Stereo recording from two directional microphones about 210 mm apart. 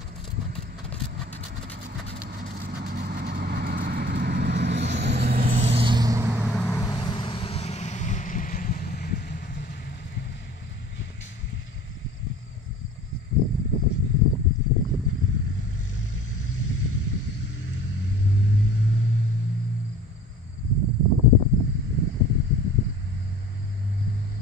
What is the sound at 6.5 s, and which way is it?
Vehicle, 5° left (ahead or behind).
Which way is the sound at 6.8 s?
20° left (ahead or behind).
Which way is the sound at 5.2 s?
40° right (ahead or behind).